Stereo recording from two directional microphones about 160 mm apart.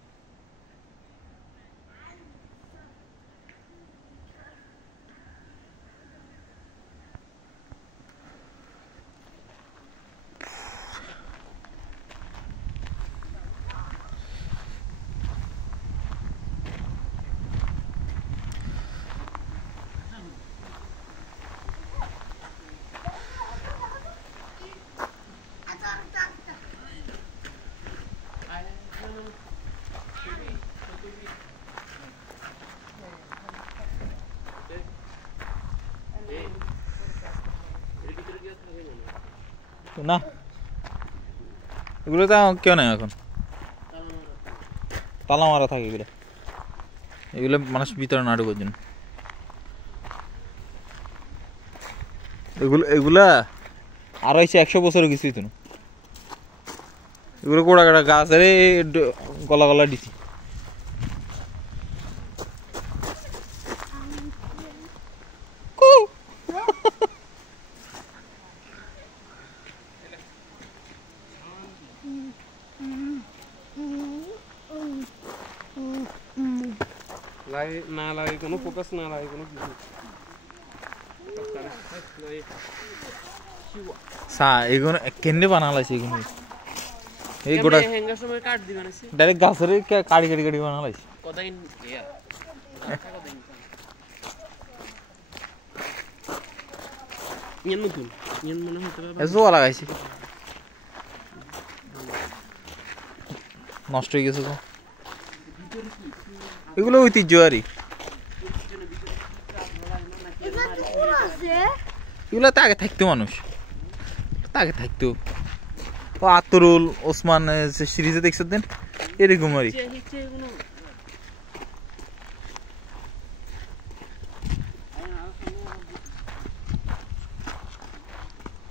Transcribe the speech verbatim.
না এগুলো তো কেউ নাই এখন, তালা মারা থাকে এগুলো, এগুলো মানুষ ভিতরে না ঢোকার জন্য। এগুলো এগুলা আর হয়েছে একশো বছরও কিছুই তো না, এগুলো কোড়া কাটা গাছ আরে গলা গলা দিছি। না লাগে কোনো ফোকাস, না লাগে কোনো কিছু। সা এগুলো কেন্দ্রে বানালাইছে এগুলো, এই গোটা হ্যাঙ্গার সময় কাট দি বানাইছে ডাইরেক্ট গাছের কাটি কাটি কাটি বানালাইছে। কতই ইয়া কতই নিন নতুন নিন মনে হতে পারে এসো লাগাইছে, নষ্ট হয়ে গেছে তো এগুলো ঐতিহ্য আর এগুলো তো আগে থাকতো, মানুষ আগে থাকতো। ও আতরুল ওসমান সিরিজে দেখছো দেন এরকম আর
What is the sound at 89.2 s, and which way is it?
Speech, 35° left (ahead or behind).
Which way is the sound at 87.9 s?
75° left (ahead or behind).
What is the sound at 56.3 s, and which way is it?
Walk, 30° left (ahead or behind).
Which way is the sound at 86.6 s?
50° left (ahead or behind).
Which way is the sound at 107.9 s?
45° left (ahead or behind).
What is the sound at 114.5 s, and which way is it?
Speech, 30° left (ahead or behind).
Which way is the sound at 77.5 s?
5° left (ahead or behind).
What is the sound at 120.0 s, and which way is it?
Speech, 90° left.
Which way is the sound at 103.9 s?
30° left (ahead or behind).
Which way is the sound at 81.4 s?
25° left (ahead or behind).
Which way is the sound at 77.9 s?
40° left (ahead or behind).